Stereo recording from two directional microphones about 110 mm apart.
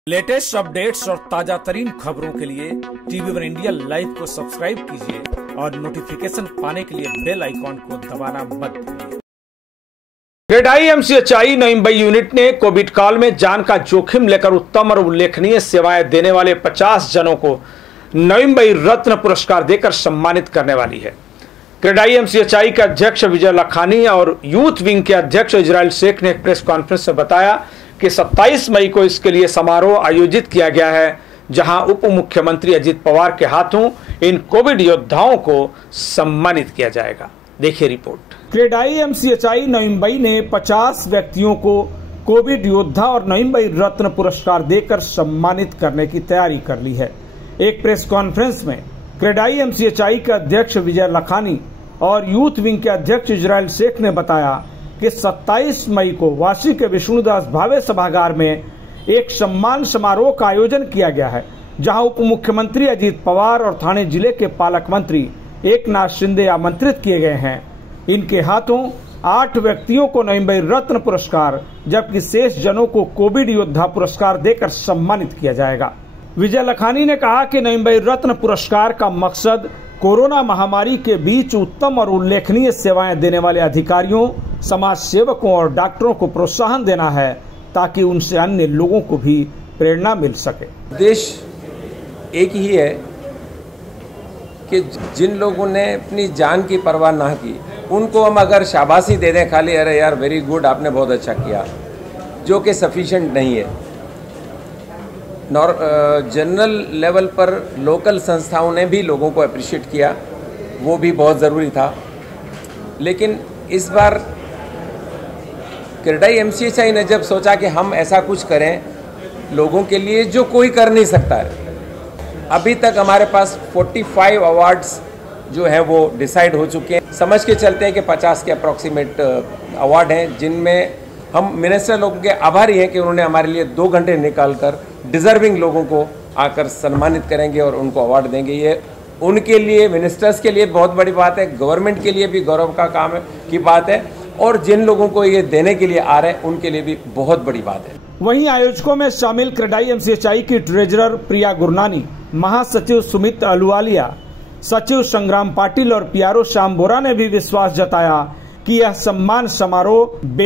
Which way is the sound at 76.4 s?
15° left (ahead or behind).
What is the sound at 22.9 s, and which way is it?
Speech, centre (ahead or behind).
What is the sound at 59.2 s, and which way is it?
A man's voice, 15° left (ahead or behind).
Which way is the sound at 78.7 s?
15° left (ahead or behind).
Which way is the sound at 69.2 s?
30° left (ahead or behind).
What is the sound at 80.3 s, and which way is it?
A man's voice, 45° left (ahead or behind).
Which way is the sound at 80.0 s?
30° left (ahead or behind).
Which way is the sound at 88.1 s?
15° left (ahead or behind).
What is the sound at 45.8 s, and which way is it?
A man's voice, 25° left (ahead or behind).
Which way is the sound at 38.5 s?
35° left (ahead or behind).